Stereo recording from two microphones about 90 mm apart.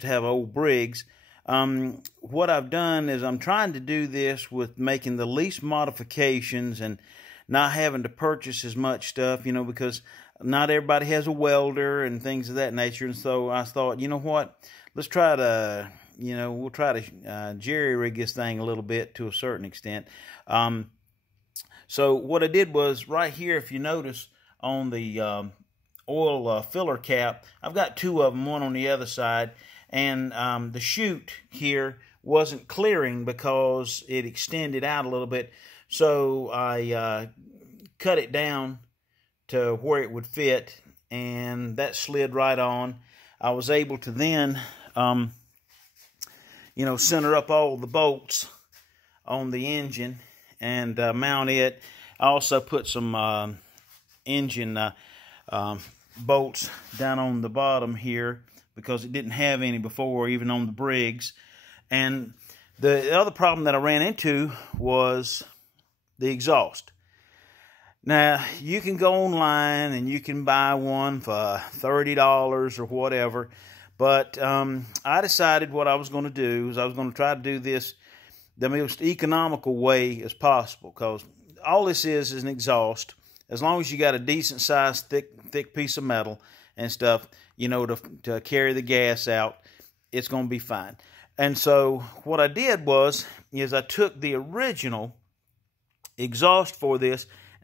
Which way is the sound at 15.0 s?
55° left (ahead or behind).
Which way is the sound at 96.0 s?
35° right (ahead or behind).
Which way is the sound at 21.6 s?
55° left (ahead or behind).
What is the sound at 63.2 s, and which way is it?
Speech, 30° right (ahead or behind).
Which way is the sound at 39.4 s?
10° right (ahead or behind).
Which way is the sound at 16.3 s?
15° right (ahead or behind).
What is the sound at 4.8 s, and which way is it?
Speech, 10° right (ahead or behind).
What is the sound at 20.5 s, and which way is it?
Speech, 15° right (ahead or behind).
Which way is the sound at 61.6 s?
30° right (ahead or behind).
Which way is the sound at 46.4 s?
35° right (ahead or behind).